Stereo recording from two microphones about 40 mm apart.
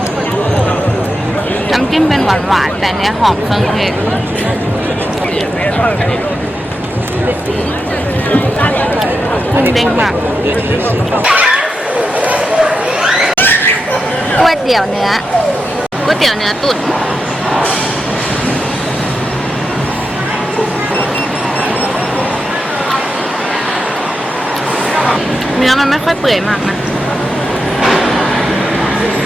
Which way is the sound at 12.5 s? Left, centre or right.
Right.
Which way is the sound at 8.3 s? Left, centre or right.
Left.